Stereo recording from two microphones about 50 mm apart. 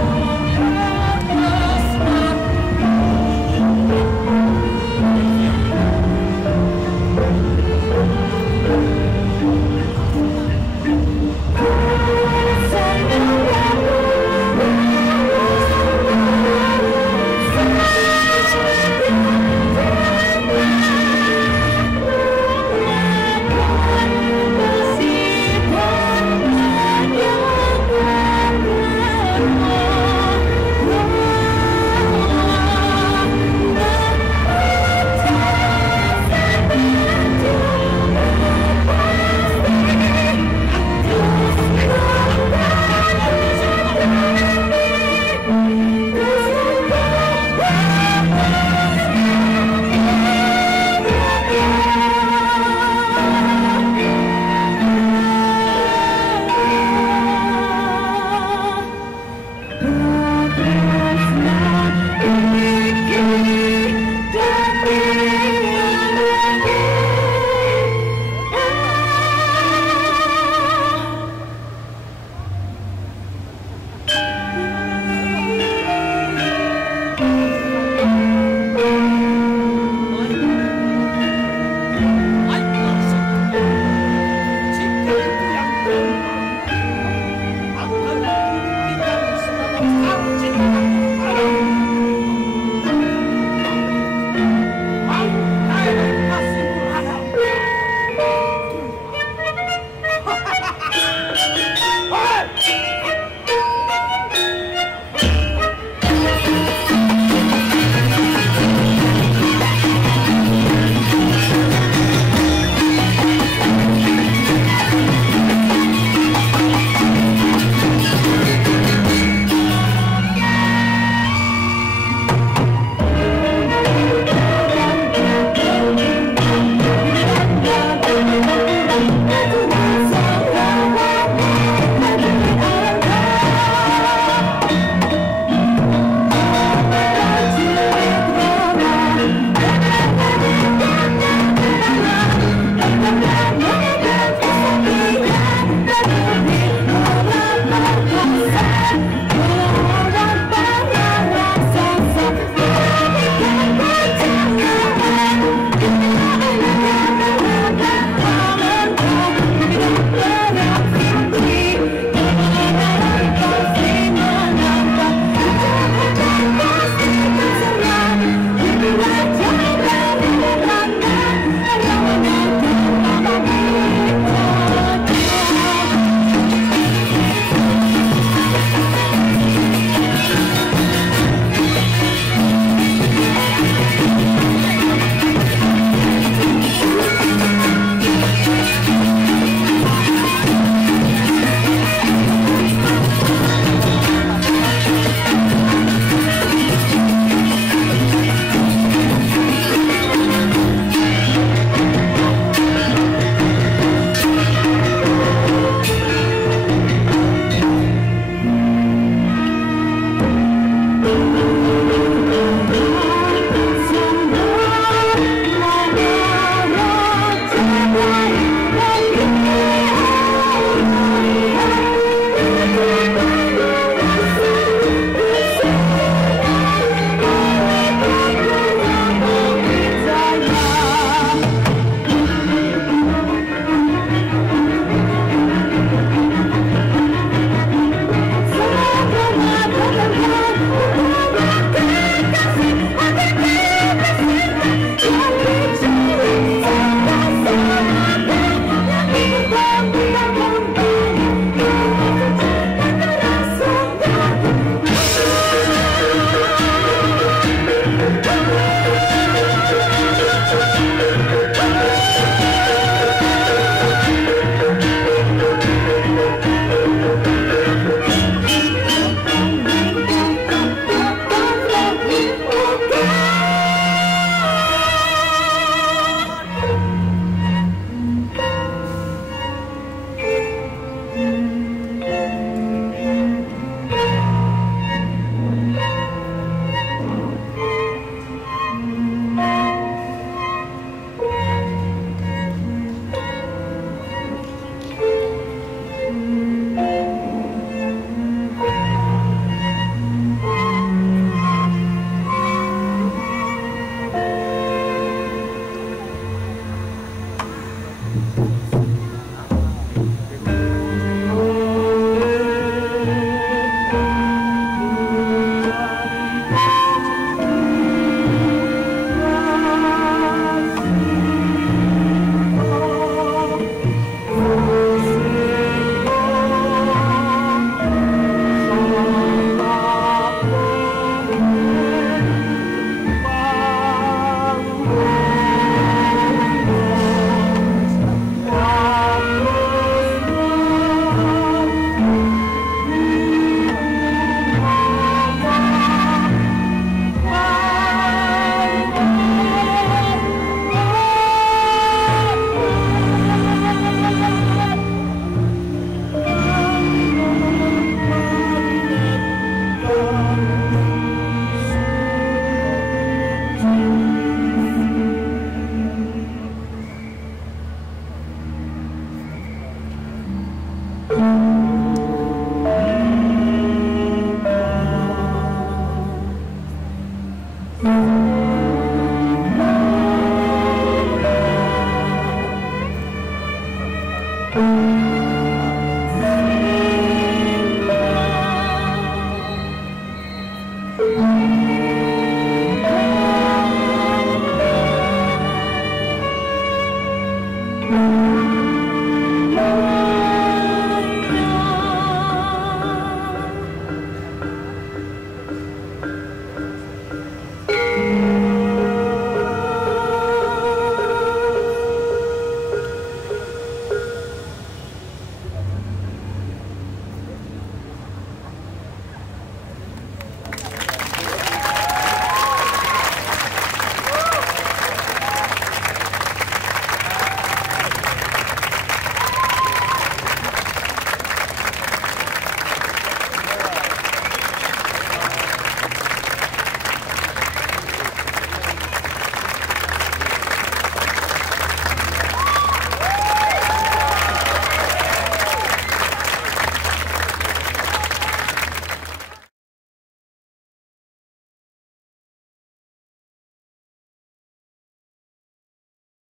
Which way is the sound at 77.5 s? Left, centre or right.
Left.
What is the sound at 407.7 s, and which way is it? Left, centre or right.
Music, left.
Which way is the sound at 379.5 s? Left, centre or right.
Left.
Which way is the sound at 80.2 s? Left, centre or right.
Left.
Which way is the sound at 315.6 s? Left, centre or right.
Left.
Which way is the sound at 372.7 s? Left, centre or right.
Left.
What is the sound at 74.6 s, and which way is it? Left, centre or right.
Music, left.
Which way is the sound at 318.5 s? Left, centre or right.
Left.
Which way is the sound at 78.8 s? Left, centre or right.
Left.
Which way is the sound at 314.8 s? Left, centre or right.
Left.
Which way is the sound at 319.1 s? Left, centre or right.
Left.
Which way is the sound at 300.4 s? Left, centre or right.
Left.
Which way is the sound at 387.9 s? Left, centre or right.
Left.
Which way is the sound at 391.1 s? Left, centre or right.
Left.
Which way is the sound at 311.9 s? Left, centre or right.
Left.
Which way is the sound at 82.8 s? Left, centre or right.
Centre.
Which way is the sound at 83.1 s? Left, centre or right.
Left.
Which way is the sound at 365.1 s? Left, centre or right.
Left.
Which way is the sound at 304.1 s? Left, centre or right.
Left.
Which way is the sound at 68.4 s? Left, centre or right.
Left.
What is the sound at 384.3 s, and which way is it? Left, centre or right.
Music, left.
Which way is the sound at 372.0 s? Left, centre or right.
Left.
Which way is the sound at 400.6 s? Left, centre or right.
Left.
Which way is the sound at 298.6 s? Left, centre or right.
Left.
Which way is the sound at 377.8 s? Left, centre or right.
Left.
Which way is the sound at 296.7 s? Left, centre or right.
Left.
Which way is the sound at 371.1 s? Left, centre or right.
Left.